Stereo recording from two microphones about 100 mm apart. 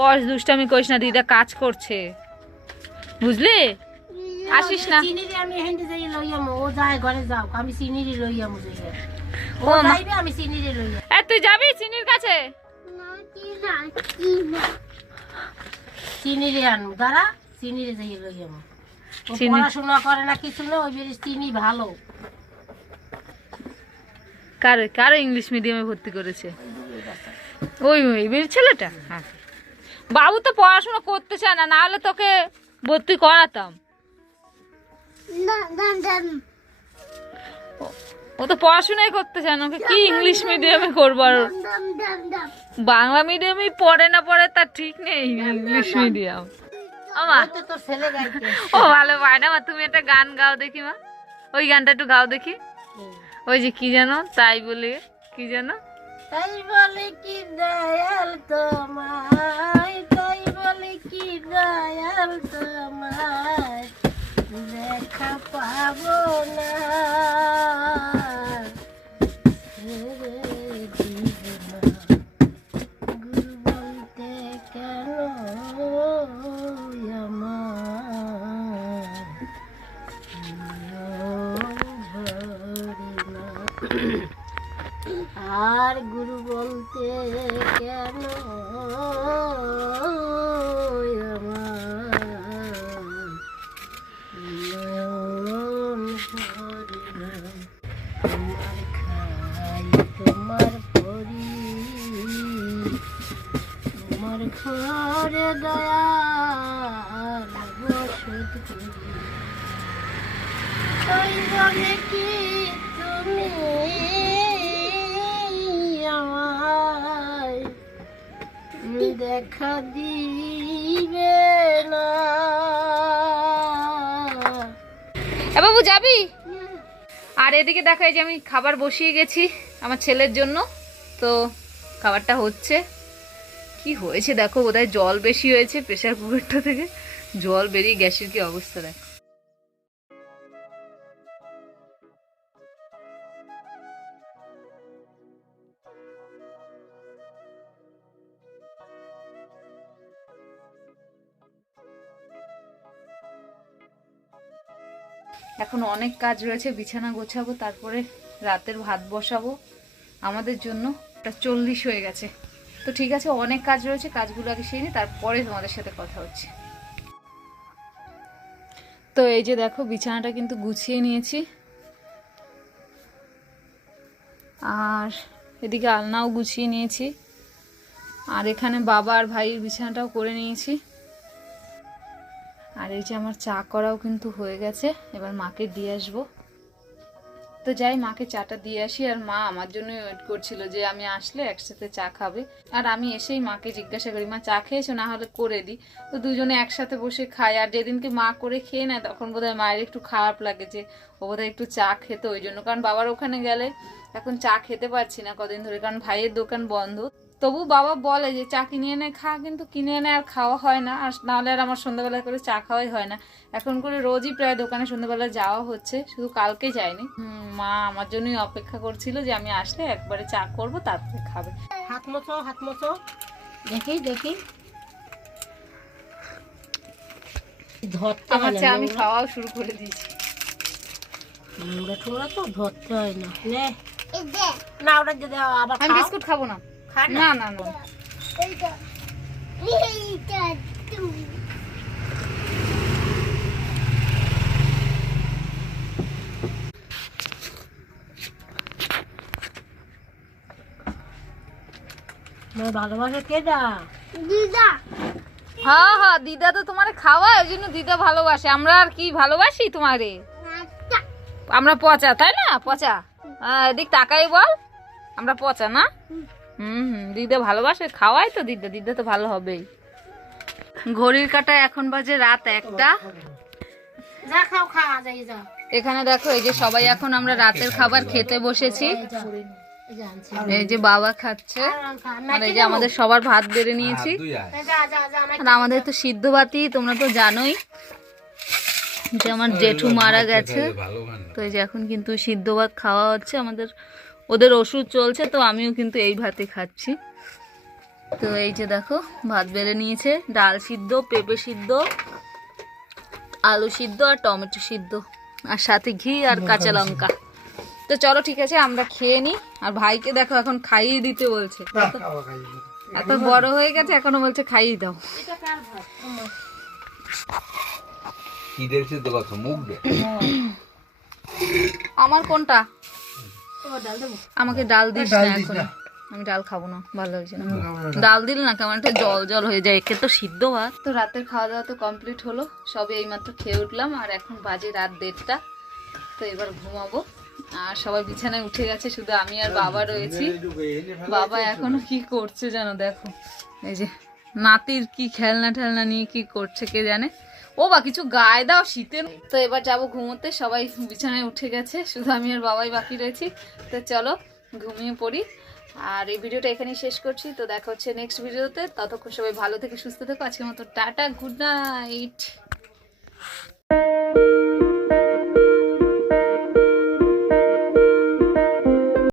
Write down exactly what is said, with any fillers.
বস দুষ্টামি করিস না, দিদা কাজ করছে বুঝলি। আসিস না আমি হেন্ডে যাই লইয়াম, ও যায় ঘরে যাও, আমি চিনিরি লইয়াম যাই, ও যাইবে আমি চিনিরি লইয়াম। এ তুই যাবি চিনির কাছে? না কি না কি না চিনিরি আন দাঁড়া, চিনিরি যাই লইয়াম। ও পড়াশোনা করে না কিছু না, ওই বেরিস চিনি ভালো। কার কার ইংলিশ মিডিয়ামে ভর্তি করেছে? ওই ওই বের ছেলেটা। হ্যাঁ বাবু তো পড়াশোনা করতে চায় না, না হলে তোকে ভর্তি করাতাম। ও তো পড়াশোনাই করতে চায় না, ওকে কি ইংলিশ মিডিয়ামে করবো? আর বাংলা মিডিয়ামে পড়ে না পড়ে তার ঠিক নেই, ইংলিশ মিডিয়াম। ও ভালো পায় না মা, তুমি একটা গান গাও দেখি মা, ওই গানটা একটু গাও দেখি। ওই যে কি জানো, তাই বলে কি জানো, তাই বলে কি দয়াল তোমায়, তাই বলে কি দয়াল তোমায় দেখা পাবো না, গুরু বলতে কেন আর গুরু বলতে কেন তোমার পরি, তোমার ঘরে দয়াল বসত করি, ওই বলে কি তুমি দেখা দিবে না। এ বাবু যাবি? আর এদিকে দেখা যায় যে আমি খাবার বসিয়ে গেছি আমার ছেলের জন্য, তো খাবারটা হচ্ছে। কি হয়েছে দেখো, বোধহয় জল বেশি হয়েছে, প্রেসার কুকারটা থেকে জল বেরিয়ে গ্যাসের কি অবস্থা দেখো। এখন অনেক কাজ রয়েছে, বিছানা গোছাবো, তারপরে রাতের ভাত বসাবো আমাদের জন্য। এটা চল্লিশ হয়ে গেছে, তো ঠিক আছে অনেক কাজ রয়েছে, কাজগুলো আগে সেরে নিই, তারপরে তোমাদের সাথে কথা হচ্ছে। তো এই যে দেখো বিছানাটা কিন্তু গুছিয়ে নিয়েছি, আর এদিকে আলনাও গুছিয়ে নিয়েছি, আর এখানে বাবা আর ভাইয়ের বিছানাটাও করে নিয়েছি। আর এই যে আমার চা করাও কিন্তু হয়ে গেছে, এবার মাকে দিয়ে আসবো। তো যাই মাকে চাটা দিয়ে আসি। আর মা আমার জন্য ওয়েট করছিল যে আমি আসলে একসাথে চা খাবে। আর আমি এসেই মাকে জিজ্ঞাসা করি, মা চা খেয়েছো, না হলে করে দিই। তো দুজনে একসাথে বসে খাই। আর যেদিনকে মা করে খেয়ে নেয় তখন বোধহয় মায়ের একটু খারাপ লাগে যে ও বোধহয় একটু চা খেতে, ওই জন্য। কারণ বাবার ওখানে গেলে এখন চা খেতে পারছি না কদিন ধরে, কারণ ভাইয়ের দোকান বন্ধ। তবু বাবা বলে যে চা কিনে এনে খা, কিন্তু কিনে এনে আর খাওয়া হয় না। আর নাহলে আর আমার সন্ধ্যাবেলা করে চা খাওয়াই হয় না। এখন করে রোজই প্রায় দোকানে সন্ধ্যাবেলা যাওয়া হচ্ছে, শুধু কালকে যায়নি। মা আমার জন্যই অপেক্ষা করছিল যে আমি আসলে একবারে চা করব, তারপরে খাবে। হাত মোছো, হাত মোছো, দেখি দেখি ধরতে আমার চা আমি খাওয়াও শুরু করে দিয়েছি। নোংরা টোংরা তো ধরতে হয় না। নে না, ওটা যদি আবার আমি বিস্কুট খাবো না। না না না, এইটা এইটা তুমি मैं ভালোবাসে কেডা? দিদা। হ্যাঁ হ্যাঁ, দিদা তো তোমারে খাওয়ায়, ওই জন্য দিদা ভালোবাসে। আমরা আর কি ভালোবাসি তোমারে? আমরা পচা, তাই না? পচা। হ্যাঁ, এদিক তাকাই বল, আমরা পচা না? হুম হুম, দিদা ভালোবাসে, খাওয়াই তো দিদা। দিদা তো ভালো হবেই। ঘড়ির কাঁটা এখন বাজে রাত একটা। যা খাও, খাওয়া যাই যা। এখানে দেখো, এই যে সবাই এখন আমরা রাতের খাবার খেতে বসেছি। এই যে বাবা খাচ্ছে, আর এই যে আমাদের সবার ভাত বেড়ে নিয়েছি। আমাদের তো সিদ্ধ ভাতই, তোমরা তো জানোই যে আমার জেঠু মারা গেছে। তো এই যে এখন কিন্তু সিদ্ধ ভাত খাওয়া হচ্ছে। আমাদের ওদের ওষুধ চলছে, তো আমিও কিন্তু এই ভাতে খাচ্ছি। তো এই যে দেখো ভাত বেড়ে নিয়েছে, ডাল সিদ্ধ, পেঁপে সিদ্ধ, আলু সিদ্ধ আর টমেটো সিদ্ধ, আর সাথে ঘি আর কাঁচা লঙ্কা। তো চলো ঠিক আছে, আমরা খেয়ে নিই। আর ভাইকে দেখো এখন খাইয়ে দিতে বলছে, এত বড় হয়ে গেছে এখনো বলছে খাইয়ে দাও। আমার কোনটা? আমাকে ডাল দিস না এখন, আমি ডাল খাবো না, ভালো লাগছে না। ডাল দিল না কেমন একটা জল জল হয়ে যায়, একে তো সিদ্ধ ভাত। তো রাতের খাওয়া দাওয়া তো কমপ্লিট হলো, সবে এইমাত্র খেয়ে উঠলাম। আর এখন বাজে রাত দেড়টা। তো এবার ঘুমাবো। আর সবাই বিছানায় উঠে গেছে, শুধু আমি আর বাবা রয়েছি। বাবা এখনো কি করছে জানো, দেখো এই যে নাতির কি খেলনা ঠেলনা নিয়ে কি করছে কে জানে। ও বা কিছু গায়ে দাও শীতের। তো এবার যাবো ঘুমোতে, সবাই বিছানায় উঠে গেছে, শুধু আমি আর বাবাই বাকি রয়েছি। তো চলো ঘুমিয়ে পড়ি। আর এই ভিডিওটা এখানেই শেষ করছি। তো দেখা হচ্ছে নেক্সট ভিডিওতে। ততক্ষণ সবাই ভালো থেকে সুস্থ থেকো। আজকের মতো টাটা, গুড নাইট।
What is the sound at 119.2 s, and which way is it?
Speech, centre (ahead or behind).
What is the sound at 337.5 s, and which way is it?
Speech, centre (ahead or behind).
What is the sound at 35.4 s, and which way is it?
Child singing, 30° left (ahead or behind).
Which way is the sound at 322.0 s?
90° right.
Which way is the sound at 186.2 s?
5° right (ahead or behind).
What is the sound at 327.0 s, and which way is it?
Speech, 10° right (ahead or behind).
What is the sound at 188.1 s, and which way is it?
Speech, 50° right (ahead or behind).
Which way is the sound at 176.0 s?
5° right (ahead or behind).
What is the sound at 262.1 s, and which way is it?
Speech, 10° right (ahead or behind).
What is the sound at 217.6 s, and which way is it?
Speech, 55° right (ahead or behind).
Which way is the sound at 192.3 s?
55° right (ahead or behind).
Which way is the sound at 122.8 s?
Centre (ahead or behind).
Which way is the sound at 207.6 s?
50° right (ahead or behind).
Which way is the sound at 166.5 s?
Centre (ahead or behind).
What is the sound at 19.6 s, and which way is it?
Speech, 15° right (ahead or behind).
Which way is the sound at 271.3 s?
25° right (ahead or behind).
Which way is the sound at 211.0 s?
50° right (ahead or behind).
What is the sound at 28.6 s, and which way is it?
A woman's voice, centre (ahead or behind).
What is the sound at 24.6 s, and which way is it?
A woman's voice, 5° left (ahead or behind).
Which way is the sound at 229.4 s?
45° right (ahead or behind).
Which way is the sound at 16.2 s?
50° left (ahead or behind).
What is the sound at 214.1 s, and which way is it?
Speech, centre (ahead or behind).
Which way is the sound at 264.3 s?
5° right (ahead or behind).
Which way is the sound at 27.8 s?
Centre (ahead or behind).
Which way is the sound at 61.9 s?
40° left (ahead or behind).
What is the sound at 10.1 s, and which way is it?
A woman's voice, 30° left (ahead or behind).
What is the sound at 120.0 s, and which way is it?
Music, 25° left (ahead or behind).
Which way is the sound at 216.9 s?
Centre (ahead or behind).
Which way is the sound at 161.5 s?
20° right (ahead or behind).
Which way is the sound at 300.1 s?
30° right (ahead or behind).